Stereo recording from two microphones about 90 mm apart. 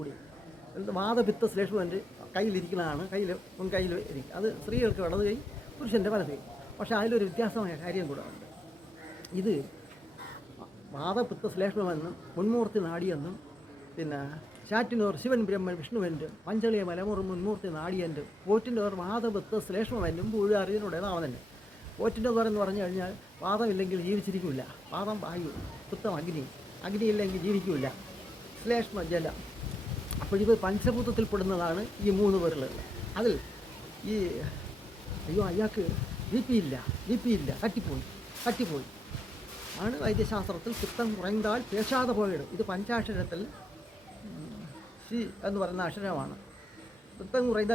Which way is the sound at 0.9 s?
20° left (ahead or behind).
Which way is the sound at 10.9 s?
15° left (ahead or behind).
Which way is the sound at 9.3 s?
15° left (ahead or behind).